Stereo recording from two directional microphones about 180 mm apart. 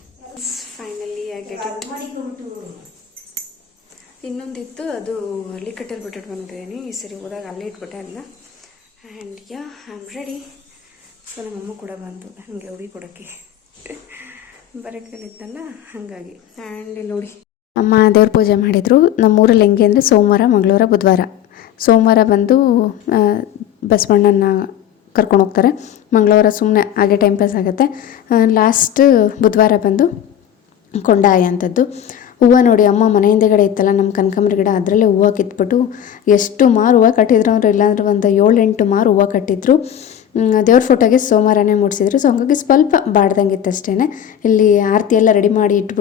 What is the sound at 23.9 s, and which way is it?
A woman's voice, 55° left (ahead or behind).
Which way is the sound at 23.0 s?
55° left (ahead or behind).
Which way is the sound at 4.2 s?
5° left (ahead or behind).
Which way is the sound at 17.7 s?
55° left (ahead or behind).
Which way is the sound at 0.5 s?
Centre (ahead or behind).